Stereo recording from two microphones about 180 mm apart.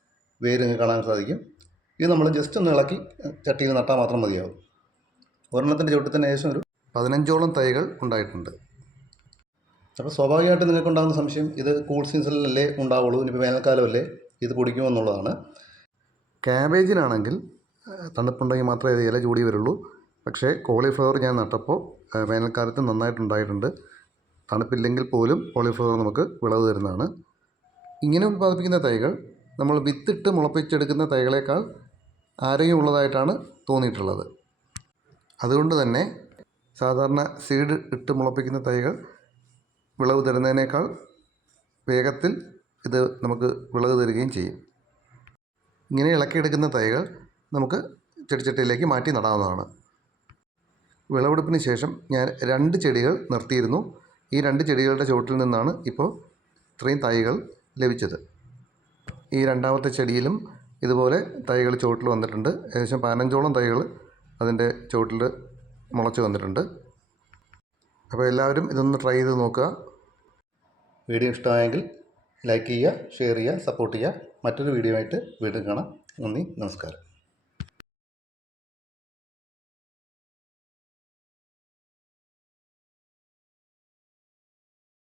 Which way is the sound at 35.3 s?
25° right (ahead or behind).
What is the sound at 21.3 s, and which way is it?
A man's voice, 25° right (ahead or behind).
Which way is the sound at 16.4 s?
25° right (ahead or behind).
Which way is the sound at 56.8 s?
30° right (ahead or behind).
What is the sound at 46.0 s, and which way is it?
Speech, 25° right (ahead or behind).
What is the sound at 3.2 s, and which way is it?
Speech, 45° right (ahead or behind).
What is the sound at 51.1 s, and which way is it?
Speech, 20° right (ahead or behind).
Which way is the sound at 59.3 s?
30° right (ahead or behind).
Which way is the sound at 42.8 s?
30° right (ahead or behind).